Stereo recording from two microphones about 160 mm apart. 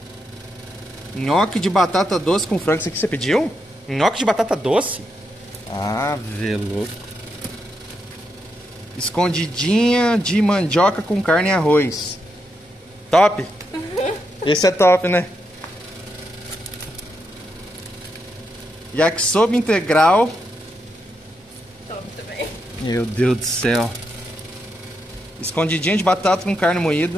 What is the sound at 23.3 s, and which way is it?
Speech, centre (ahead or behind).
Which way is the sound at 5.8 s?
20° left (ahead or behind).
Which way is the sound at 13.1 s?
5° left (ahead or behind).